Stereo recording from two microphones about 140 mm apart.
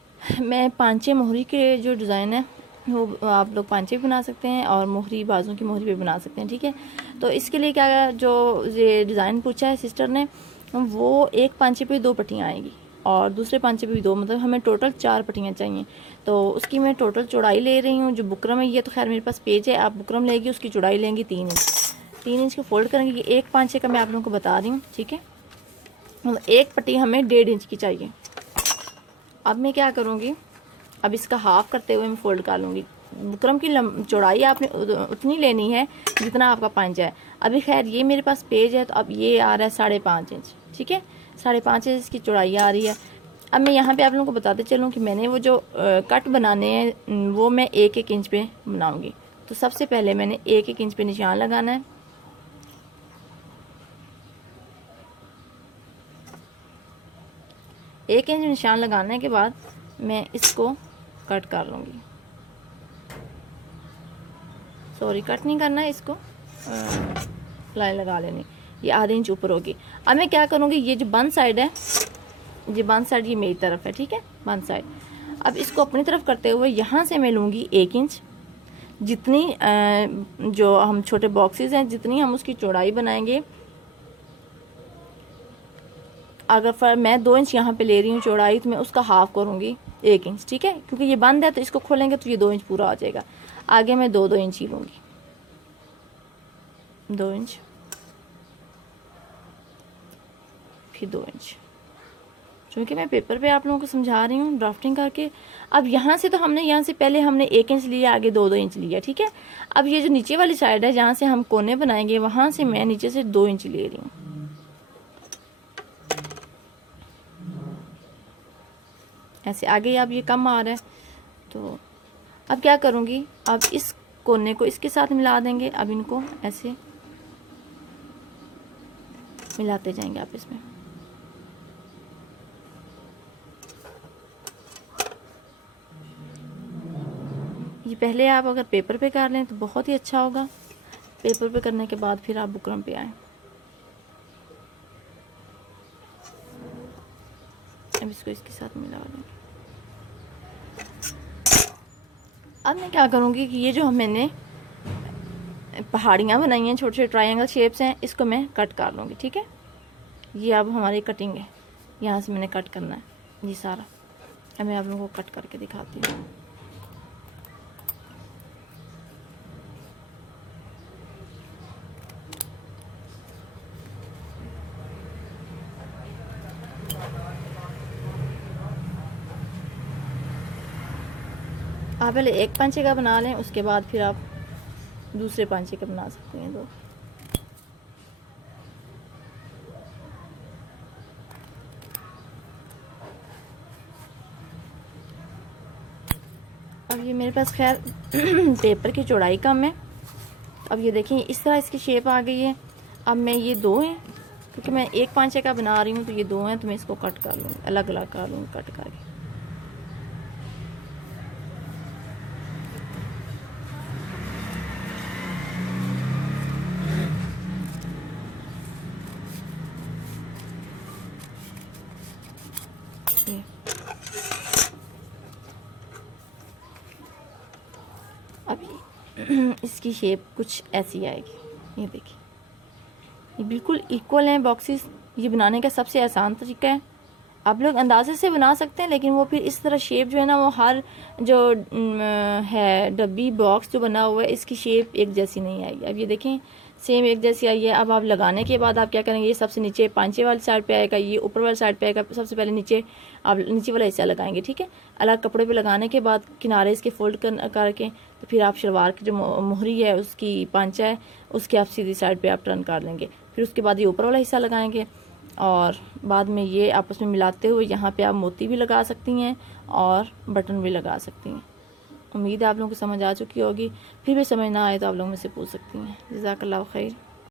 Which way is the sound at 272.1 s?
55° right (ahead or behind).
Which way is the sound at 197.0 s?
55° right (ahead or behind).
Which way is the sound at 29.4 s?
50° right (ahead or behind).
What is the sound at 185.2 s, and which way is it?
Speech, 55° right (ahead or behind).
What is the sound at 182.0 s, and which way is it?
Speech, 55° right (ahead or behind).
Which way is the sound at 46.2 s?
55° right (ahead or behind).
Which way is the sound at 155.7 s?
55° right (ahead or behind).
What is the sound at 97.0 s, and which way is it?
Speech, 55° right (ahead or behind).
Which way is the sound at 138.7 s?
60° right (ahead or behind).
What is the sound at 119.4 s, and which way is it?
A woman's voice, 55° right (ahead or behind).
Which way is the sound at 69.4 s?
55° right (ahead or behind).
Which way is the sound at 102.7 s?
55° right (ahead or behind).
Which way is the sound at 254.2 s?
50° right (ahead or behind).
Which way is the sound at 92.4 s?
50° right (ahead or behind).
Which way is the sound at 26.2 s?
55° right (ahead or behind).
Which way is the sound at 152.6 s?
55° right (ahead or behind).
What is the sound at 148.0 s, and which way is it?
A woman's voice, 55° right (ahead or behind).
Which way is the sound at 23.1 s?
55° right (ahead or behind).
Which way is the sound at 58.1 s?
65° right (ahead or behind).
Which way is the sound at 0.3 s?
55° right (ahead or behind).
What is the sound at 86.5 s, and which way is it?
A woman's voice, 50° right (ahead or behind).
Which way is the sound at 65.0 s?
55° right (ahead or behind).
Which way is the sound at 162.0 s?
55° right (ahead or behind).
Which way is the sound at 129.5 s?
55° right (ahead or behind).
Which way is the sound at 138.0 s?
60° right (ahead or behind).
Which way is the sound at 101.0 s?
55° right (ahead or behind).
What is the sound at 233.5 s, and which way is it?
A woman's voice, 50° right (ahead or behind).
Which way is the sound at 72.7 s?
55° right (ahead or behind).